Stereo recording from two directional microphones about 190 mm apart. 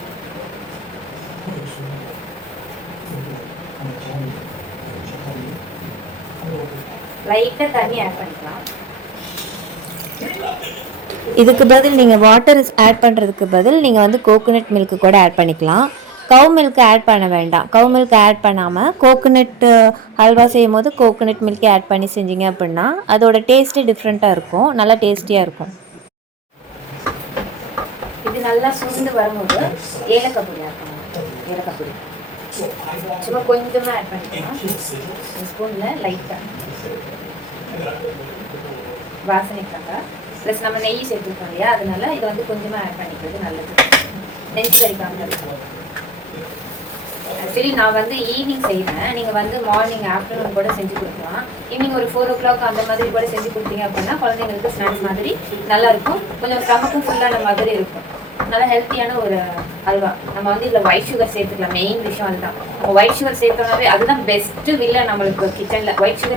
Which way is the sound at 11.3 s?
45° right (ahead or behind).